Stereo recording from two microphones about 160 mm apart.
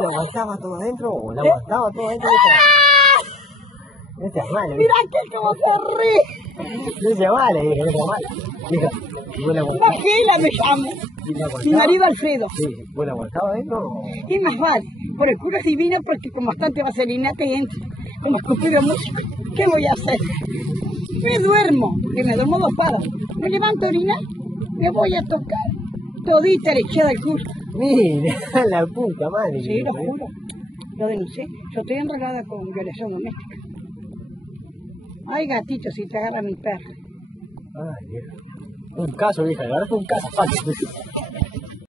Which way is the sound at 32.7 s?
Centre (ahead or behind).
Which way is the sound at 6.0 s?
Centre (ahead or behind).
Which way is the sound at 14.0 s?
25° right (ahead or behind).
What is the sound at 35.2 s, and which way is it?
Speech, 35° right (ahead or behind).